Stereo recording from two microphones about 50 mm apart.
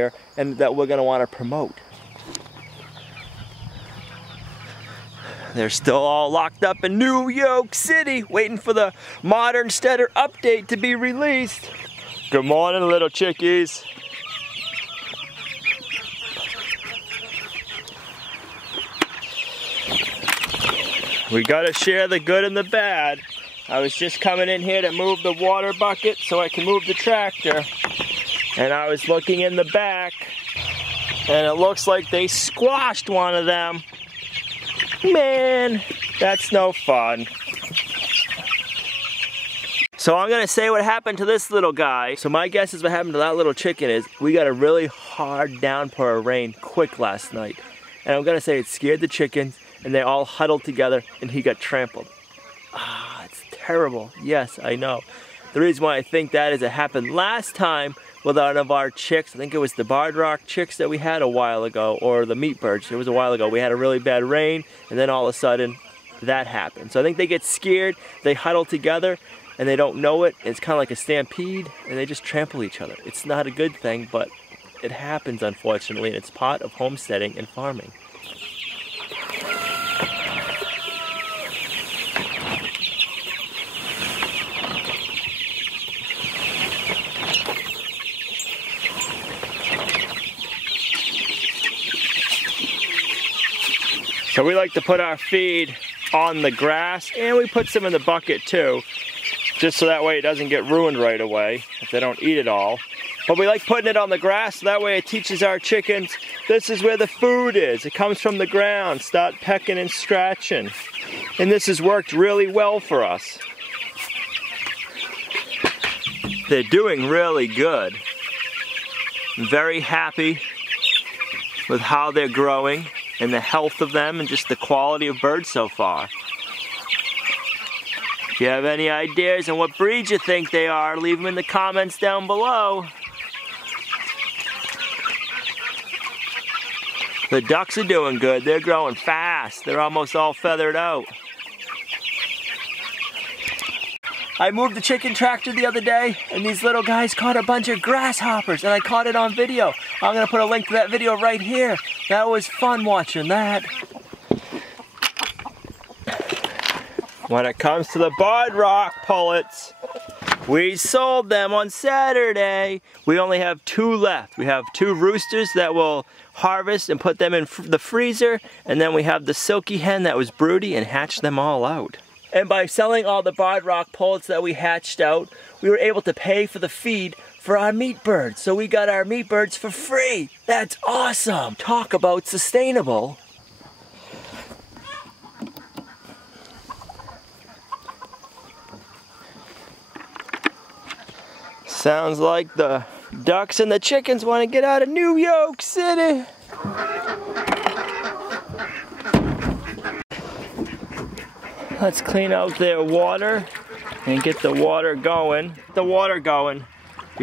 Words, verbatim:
and that we're going to want to promote. They're still all locked up in New York City, waiting for the Modern Stetter update to be released. Good morning, little chickies. We gotta share the good and the bad. I was just coming in here to move the water bucket so I can move the tractor. And I was looking in the back, and it looks like they squashed one of them. Man, that's no fun. So I'm gonna say what happened to this little guy. So my guess is what happened to that little chicken is we got a really hard downpour of rain quick last night. And I'm gonna say it scared the chickens and they all huddled together and he got trampled. Ah, it's terrible. Yes, I know. The reason why I think that is it happened last time with one of our chicks. I think it was the Barred Rock chicks that we had a while ago, or the meat birds. It was a while ago. We had a really bad rain, and then all of a sudden, that happened. So I think they get scared, they huddle together, and they don't know it. It's kind of like a stampede, and they just trample each other. It's not a good thing, but it happens, unfortunately, and it's part of homesteading and farming. So we like to put our feed on the grass, and we put some in the bucket too, just so that way it doesn't get ruined right away if they don't eat it all. But we like putting it on the grass, so that way it teaches our chickens this is where the food is. It comes from the ground. Start pecking and scratching. And this has worked really well for us. They're doing really good. I'm very happy with how they're growing and the health of them and just the quality of birds so far. If you have any ideas on what breed you think they are, leave them in the comments down below. The ducks are doing good. They're growing fast. They're almost all feathered out. I moved the chicken tractor the other day, and these little guys caught a bunch of grasshoppers, and I caught it on video. I'm gonna put a link to that video right here. That was fun watching that. When it comes to the Barred Rock pullets, we sold them on Saturday. We only have two left. We have two roosters that we'll harvest and put them in the freezer, and then we have the silky hen that was broody and hatched them all out. And by selling all the Barred Rock pullets that we hatched out, we were able to pay for the feed for our meat birds. So we got our meat birds for free. That's awesome. Talk about sustainable. Sounds like the ducks and the chickens want to get out of New York City. Let's clean out their water and get the water going. Get the water going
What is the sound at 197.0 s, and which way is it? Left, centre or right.
Chicken, right.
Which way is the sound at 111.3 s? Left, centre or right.
Centre.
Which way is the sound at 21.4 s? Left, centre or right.
Centre.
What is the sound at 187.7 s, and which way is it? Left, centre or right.
Chicken, centre.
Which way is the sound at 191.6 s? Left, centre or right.
Centre.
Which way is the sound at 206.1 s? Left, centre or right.
Centre.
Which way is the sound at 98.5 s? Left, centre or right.
Centre.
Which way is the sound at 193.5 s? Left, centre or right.
Centre.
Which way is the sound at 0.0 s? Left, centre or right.
Centre.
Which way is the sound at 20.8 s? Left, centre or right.
Right.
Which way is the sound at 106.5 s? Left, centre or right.
Centre.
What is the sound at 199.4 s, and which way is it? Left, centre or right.
Duck, right.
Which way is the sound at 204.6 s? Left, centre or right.
Right.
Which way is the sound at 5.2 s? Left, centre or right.
Centre.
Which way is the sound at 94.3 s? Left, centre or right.
Centre.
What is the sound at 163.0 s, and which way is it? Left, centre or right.
Speech, right.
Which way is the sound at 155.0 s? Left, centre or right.
Right.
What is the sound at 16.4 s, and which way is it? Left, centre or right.
Chicken, right.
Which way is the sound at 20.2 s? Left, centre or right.
Centre.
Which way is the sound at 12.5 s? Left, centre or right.
Centre.